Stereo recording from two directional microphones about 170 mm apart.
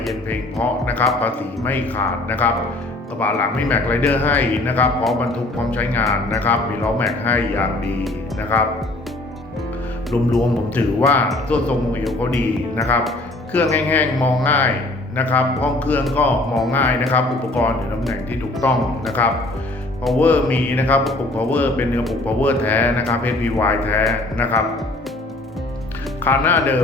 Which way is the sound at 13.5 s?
10° left (ahead or behind).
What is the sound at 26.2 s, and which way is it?
Speech, 10° left (ahead or behind).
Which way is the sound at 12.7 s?
10° left (ahead or behind).